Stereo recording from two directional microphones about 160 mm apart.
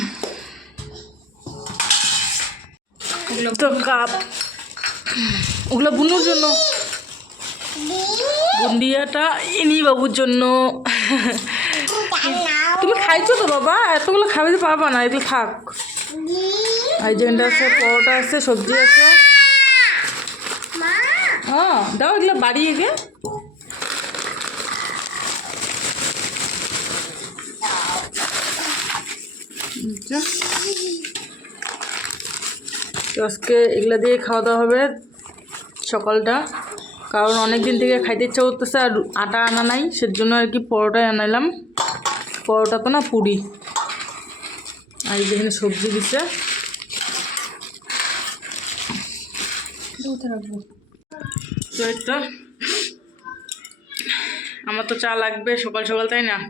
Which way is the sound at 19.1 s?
90° left.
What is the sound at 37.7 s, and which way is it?
Speech, 5° left (ahead or behind).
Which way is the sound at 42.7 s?
15° left (ahead or behind).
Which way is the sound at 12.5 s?
10° left (ahead or behind).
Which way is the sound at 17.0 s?
20° left (ahead or behind).